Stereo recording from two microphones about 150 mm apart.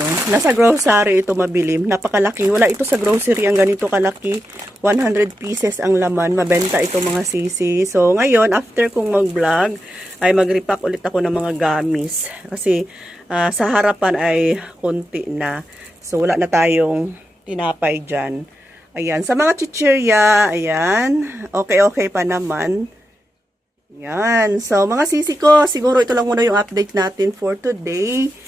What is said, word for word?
Nasa grocery ito mabili. Napakalaki. Wala ito sa grocery ang ganito kalaki. one hundred pieces ang laman. Mabenta ito mga sisi. So, ngayon, after kong mag-vlog, ay mag-repack ulit ako ng mga gamis. Kasi, uh, sa harapan ay konti na. So, wala na tayong tinapay dyan. Ayan. Sa mga chichirya, ayan. Okay-okay pa naman. Ayan. So, mga sisi ko, siguro ito lang muna yung update natin for today.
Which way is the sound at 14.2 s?
5° right (ahead or behind).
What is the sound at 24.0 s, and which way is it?
Speech, 15° right (ahead or behind).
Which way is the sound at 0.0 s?
15° right (ahead or behind).